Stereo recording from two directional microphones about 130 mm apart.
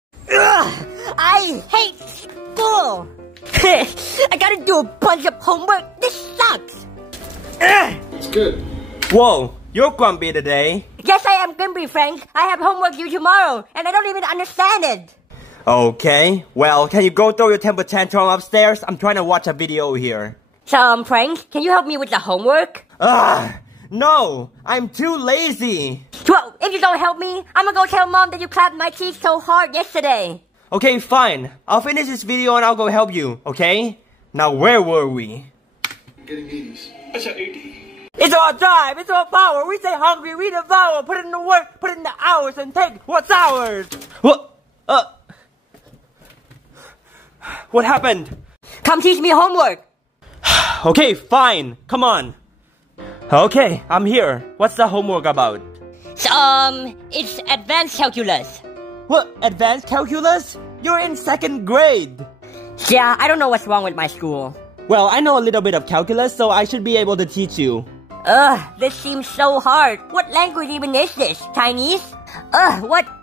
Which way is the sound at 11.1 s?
15° right (ahead or behind).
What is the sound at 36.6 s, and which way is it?
Music, centre (ahead or behind).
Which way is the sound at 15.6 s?
20° left (ahead or behind).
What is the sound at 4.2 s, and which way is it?
A woman's voice, 45° right (ahead or behind).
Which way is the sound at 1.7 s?
35° right (ahead or behind).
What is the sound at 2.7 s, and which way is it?
Speech, 25° right (ahead or behind).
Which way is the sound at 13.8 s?
25° right (ahead or behind).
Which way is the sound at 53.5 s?
15° right (ahead or behind).